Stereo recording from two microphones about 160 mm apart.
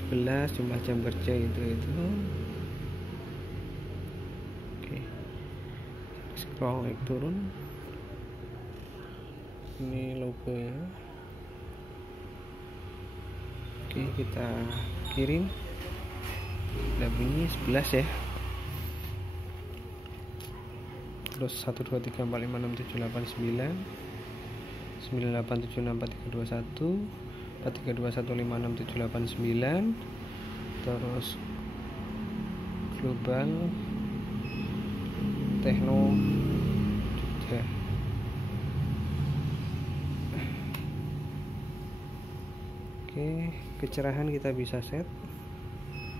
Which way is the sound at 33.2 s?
25° left (ahead or behind).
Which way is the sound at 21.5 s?
30° left (ahead or behind).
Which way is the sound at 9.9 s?
5° right (ahead or behind).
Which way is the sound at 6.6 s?
Centre (ahead or behind).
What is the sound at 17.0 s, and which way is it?
Speech, 10° left (ahead or behind).